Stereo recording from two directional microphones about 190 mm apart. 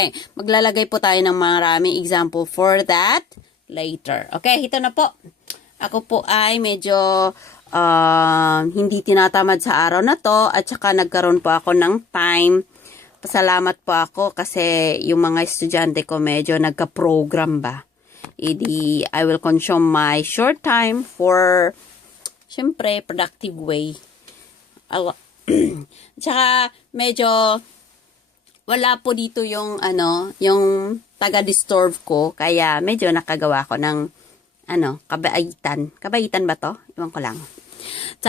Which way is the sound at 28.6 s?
30° left (ahead or behind).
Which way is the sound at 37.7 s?
30° left (ahead or behind).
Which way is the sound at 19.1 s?
10° left (ahead or behind).